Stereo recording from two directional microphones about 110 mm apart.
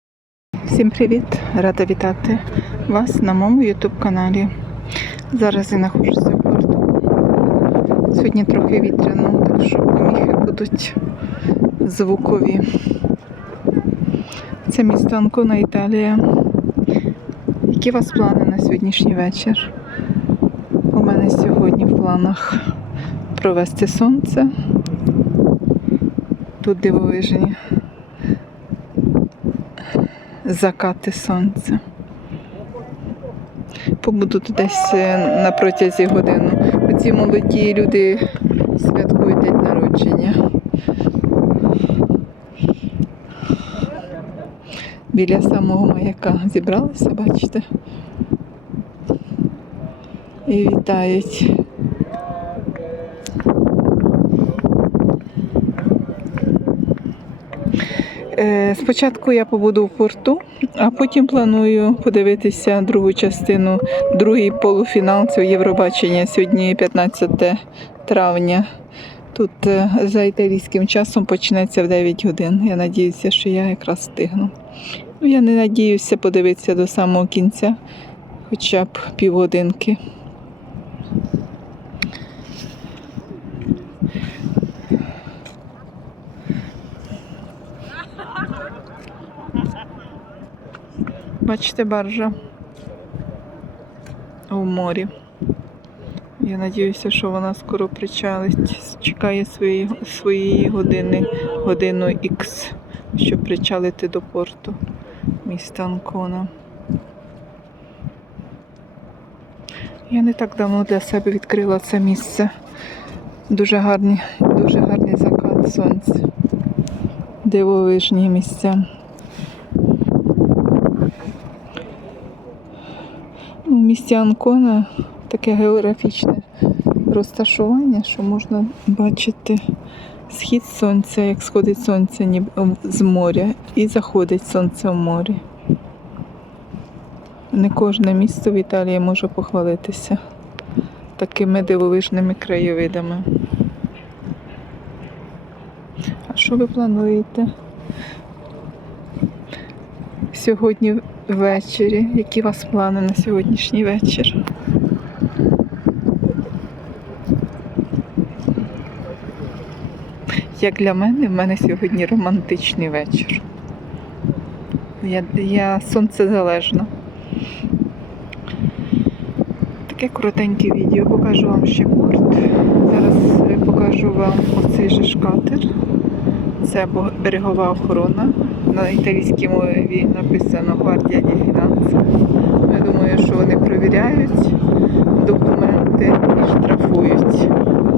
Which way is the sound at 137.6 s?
55° left (ahead or behind).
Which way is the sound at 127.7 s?
35° left (ahead or behind).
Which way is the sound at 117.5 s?
60° left (ahead or behind).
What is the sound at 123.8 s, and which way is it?
Speech, 70° left (ahead or behind).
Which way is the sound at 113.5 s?
45° left (ahead or behind).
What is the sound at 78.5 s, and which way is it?
Speech, 70° left (ahead or behind).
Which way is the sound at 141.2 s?
45° left (ahead or behind).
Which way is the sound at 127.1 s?
45° left (ahead or behind).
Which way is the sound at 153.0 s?
10° left (ahead or behind).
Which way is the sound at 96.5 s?
20° left (ahead or behind).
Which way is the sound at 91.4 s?
20° left (ahead or behind).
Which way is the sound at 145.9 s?
35° left (ahead or behind).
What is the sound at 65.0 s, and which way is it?
Speech, 45° left (ahead or behind).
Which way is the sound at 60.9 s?
70° left (ahead or behind).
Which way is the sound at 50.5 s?
55° left (ahead or behind).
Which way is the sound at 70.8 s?
70° left (ahead or behind).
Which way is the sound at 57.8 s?
35° left (ahead or behind).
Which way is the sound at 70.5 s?
45° left (ahead or behind).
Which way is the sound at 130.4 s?
65° left (ahead or behind).